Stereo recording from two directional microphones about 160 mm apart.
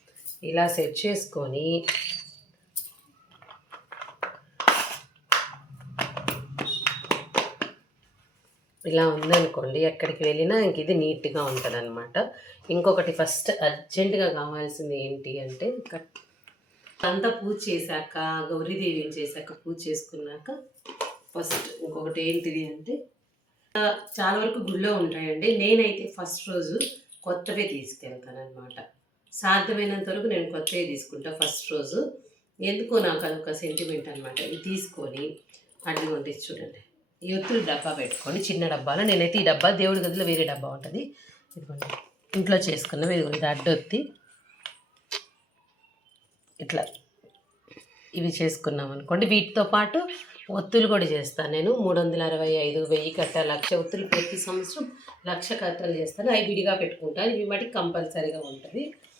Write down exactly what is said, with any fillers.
ఇలా సెట్ చేసుకొని ఇలా ఉందనుకోండి, ఎక్కడికి వెళ్ళినా ఇంక ఇది నీట్గా ఉంటుంది అనమాట. ఇంకొకటి ఫస్ట్ అర్జెంటుగా కావాల్సింది ఏంటి అంటే, అంతా పూజ చేశాక, గౌరీదేవిని చేశాక, పూజ చేసుకున్నాక ఫస్ట్ ఇంకొకటి ఏంటిది అంటే, చాలా వరకు గుళ్ళో ఉంటాయండి. నేనైతే ఫస్ట్ రోజు కొత్తవే తీసుకెళ్తాను అనమాట. సాధ్యమైనంత వరకు నేను కొత్తవే తీసుకుంటా ఫస్ట్ రోజు. ఎందుకో నాకు అదొక సెంటిమెంట్ అనమాట. ఇవి తీసుకొని అడిగి చూడండి, ఈ ఒత్తులు డబ్బా పెట్టుకోండి, చిన్న డబ్బాలో. నేనైతే ఈ డబ్బా దేవుడి గదిలో వేరే డబ్బా ఉంటుంది, ఇదిగోండి ఇంట్లో చేసుకున్నాం. ఇదిగోండి ఇది అడ్డొత్తి ఇట్లా ఇవి చేసుకున్నాం అనుకోండి. వీటితో పాటు ఒత్తులు కూడా చేస్తాను నేను. మూడు వందల అరవై ఐదు వెయ్యి కట్ట, లక్ష ఒత్తులు ప్రతి సంవత్సరం లక్ష కట్టలు చేస్తాను. అవి విడిగా పెట్టుకుంటాను. ఇవి మటుకు కంపల్సరీగా ఉంటుంది.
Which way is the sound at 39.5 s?
15° left (ahead or behind).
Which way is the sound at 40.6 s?
5° left (ahead or behind).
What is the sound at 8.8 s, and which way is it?
Speech, 20° left (ahead or behind).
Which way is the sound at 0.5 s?
15° left (ahead or behind).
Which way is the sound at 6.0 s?
10° left (ahead or behind).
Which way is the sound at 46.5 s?
20° left (ahead or behind).